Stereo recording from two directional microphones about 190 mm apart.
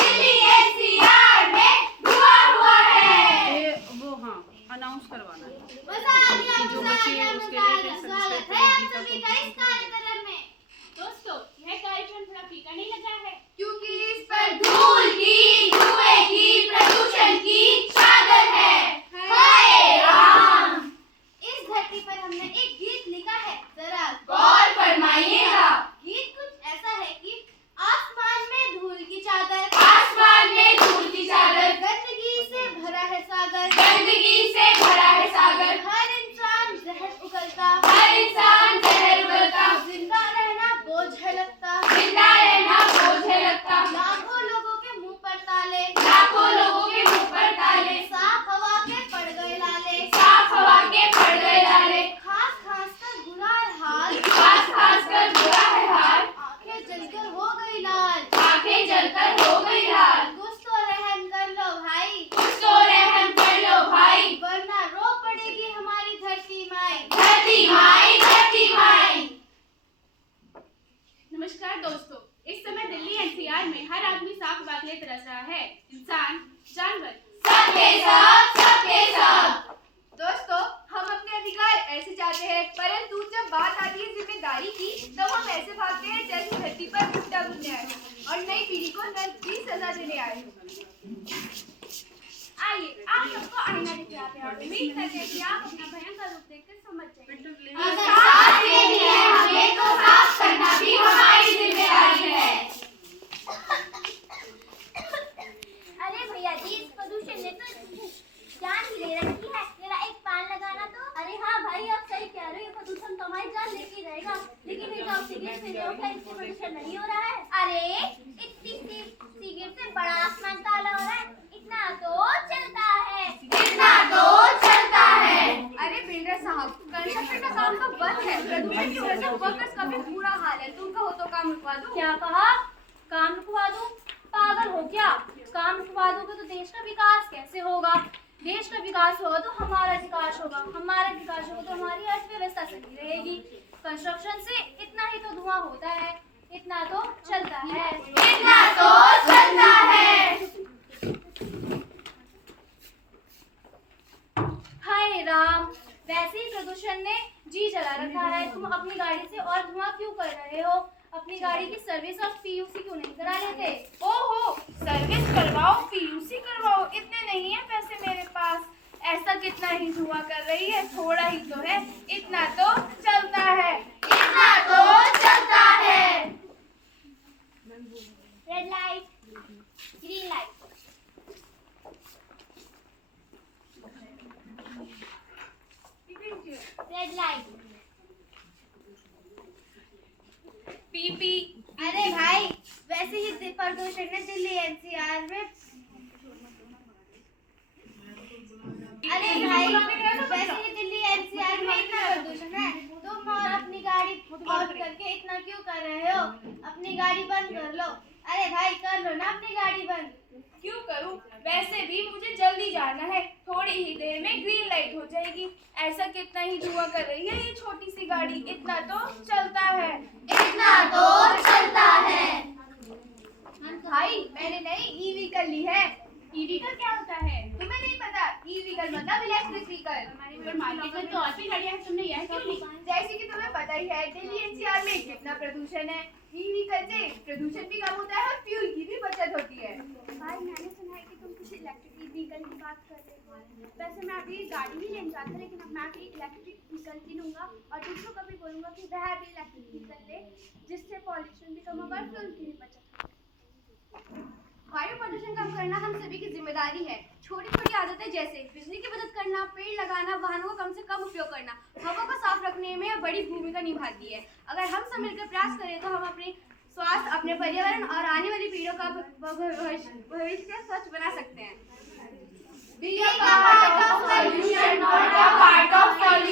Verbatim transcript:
Delhi NCR में धुआं हुआ है। ये वो हाँ अनाउंस करवाना है मजा आ गया जो बच्चे हैं उसके लिए स्वागत है आप सभी का इस कार्यक्रम में। दोस्तों यह कार्यक्रम थोड़ा फीका नहीं लगा है क्योंकि इस पर धूल की धुएं की प्रदूषण की चादर है। हाय राम इस धरती पर हमने एक गीत लिखा है जरा गौर फरमाइएगा। गीत कुछ ऐसा है कि आसमान में धूल की चादर आसमान में धूल की चादर गंदगी से भरा है सागर गंदगी से भरा है सागर हर इंसान जहर उगलता हर इंसान जहर उगलता जिंदा रहना बोझ है लगता जिंदा रहना बोझ है लगता लाखों लोगों के मुंह पर ताले लाखों लोगों के मुंह पर ताले साफ हवा के पड़ गए लाले साफ हवा के पड़ गए लाले खास खास कर बुरा है हाल खास खास कर बुरा है हाल आंखें जलकर हो गई लाल आंखें जलकर हो गई लाल कुछ तो रहम कर लो भाई कुछ तो रहम कर लो भाई वरना रो पड़ेगी हमारी धरती माई धरती माई धरती माई। नमस्कार दोस्तों इस समय दिल्ली एनसीआर में हर आदमी साफ हवा के लिए तरस रहा है इंसान जानवर सबके सब सबके सब। दोस्तों हम अपने अधिकार ऐसे चाहते हैं परंतु जब बात आती है जिम्मेदारी की तब हम ऐसे भागते हैं जैसे धरती पर भुट्टा बुनने आए और नई पीढ़ी को नई सजा देने आए। आइए आप सबको आईना दिखाते हैं उम्मीद करते हैं कि आप अपना भयंकर रूप देखकर समझ जाएंगे। हमें तो साफ करना भी हमारी जिम्मेदारी है। अरे भैया जी इस प्रदूषण ने तो जान ही ले रखी है जरा एक पान लगाना तो। अरे हाँ भाई आप सही कह रहे हो प्रदूषण तो हमारी जान लेके रहेगा लेकिन ये जो सिगरेट से जो है इससे प्रदूषण नहीं हो रहा है। अरे इतनी सी सिगरेट से बड़ा आसमान काला हो रहा है इतना तो चलता है इतना तो चलता है। अरे बिल्डर साहब कंस्ट्रक्शन का काम तो बंद है प्रदूषण की वजह से वर्कर्स का भी बुरा हाल है तुम कहो तो काम रुकवा दो। क्या कहा काम रुकवा दो पागल हो क्या काम रुकवा दोगे तो देश का विकास कैसे होगा देश का विकास होगा तो हमारा विकास होगा हमारा विकास होगा तो हमारी अर्थव्यवस्था सही रहेगी। कंस्ट्रक्शन से इतना ही तो धुआं होता है इतना तो चलता है इतना तो चलता है। हाय राम वैसे ही प्रदूषण ने जी जला रखा है तुम अपनी गाड़ी से और धुआं क्यों कर रहे हो अपनी गाड़ी की सर्विस और पीयूसी क्यों नहीं करा लेते। ओहो सर्विस करवाओ पीयूसी करवाओ इतने नहीं है पैसे मेरे पास ऐसा कितना ही धुआं कर रही है थोड़ा ही तो है इतना तो चलता है इतना तो चलता है। Red light green light red light PP. अरे भाई वैसे ही प्रदूषण ने दिल्ली एनसीआर में अरे भाई वैसे ही दिल्ली एनसीआर में इतना प्रदूषण है तुम और अपनी गाड़ी ऑफ करके इतना क्यों कर रहे हो अपनी गाड़ी बंद कर लो। अरे भाई कर लो ना अपनी गाड़ी बंद। क्यों करूं वैसे भी मुझे जल्दी जाना है थोड़ी ही देर में ग्रीन लाइट हो जाएगी ऐसा कितना ही धुआं कर रही है ये छोटी सी गाड़ी इतना तो चलता है इतना तो चलता है। भाई मैंने नई ई व्हीकल ली है। ई व्हीकल क्या होता है तुम्हें नहीं पता ई व्हीकल मतलब इलेक्ट्रिक व्हीकल पर मार्केट में तो और भी गाड़ियां हैं तुमने यह क्यों ली। जैसे कि तुम्हें पता ही है दिल्ली एनसीआर में कितना प्रदूषण है ई व्हीकल से प्रदूषण भी कम होता है और फ्यूल की भी बचत होती है। भाई मैंने सुना है कि तुम कुछ इलेक्ट्रिक व्हीकल की बात कर रहे हो वैसे मैं अभी गाड़ी ही लेना चाहता लेकिन अब मैं अभी इलेक्ट्रिक व्हीकल की लूँगा और दूसरों को भी बोलूँगा कि वह भी इलेक्ट्रिक व्हीकल ले जिससे पॉल्यूशन भी कम होगा और फ्यूल की भी बचत होगी। वायु प्रदूषण कम करना हम सभी की जिम्मेदारी है। छोटी छोटी आदतें जैसे बिजली की बचत करना पेड़ लगाना वाहनों का कम से कम उपयोग करना हवा को साफ रखने में बड़ी भूमिका निभाती है। अगर हम सब मिलकर प्रयास करें तो हम अपने स्वास्थ्य अपने पर्यावरण और आने वाली पीढ़ियों का भविष्य स्वच्छ बना सकते हैं।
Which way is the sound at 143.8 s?
5° right (ahead or behind).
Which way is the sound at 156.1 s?
5° right (ahead or behind).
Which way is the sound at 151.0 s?
60° right (ahead or behind).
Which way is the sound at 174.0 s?
Centre (ahead or behind).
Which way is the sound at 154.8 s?
5° right (ahead or behind).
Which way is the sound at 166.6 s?
5° left (ahead or behind).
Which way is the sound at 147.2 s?
10° right (ahead or behind).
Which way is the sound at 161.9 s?
Centre (ahead or behind).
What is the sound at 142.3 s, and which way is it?
A woman's voice, 10° right (ahead or behind).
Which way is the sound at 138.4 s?
10° right (ahead or behind).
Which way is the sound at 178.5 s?
30° right (ahead or behind).